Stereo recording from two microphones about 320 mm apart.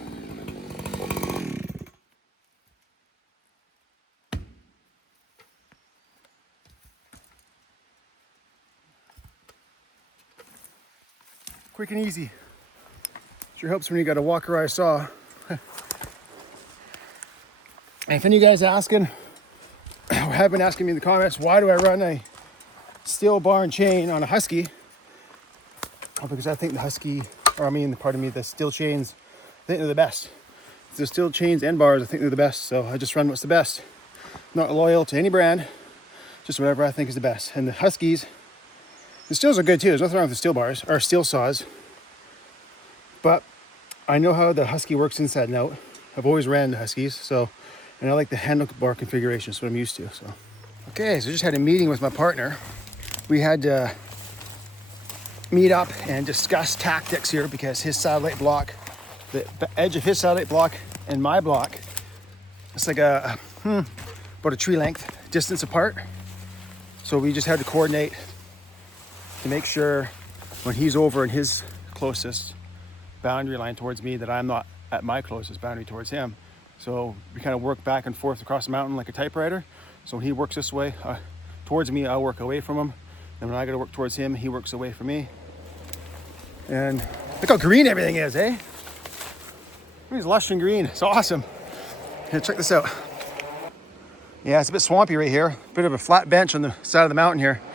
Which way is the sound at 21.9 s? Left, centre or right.
Centre.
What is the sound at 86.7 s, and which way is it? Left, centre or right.
Speech, centre.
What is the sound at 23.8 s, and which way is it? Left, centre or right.
Speech, left.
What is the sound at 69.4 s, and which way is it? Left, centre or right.
Speech, centre.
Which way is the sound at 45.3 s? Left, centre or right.
Left.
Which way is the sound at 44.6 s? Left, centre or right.
Centre.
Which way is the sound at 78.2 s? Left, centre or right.
Centre.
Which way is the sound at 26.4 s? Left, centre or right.
Centre.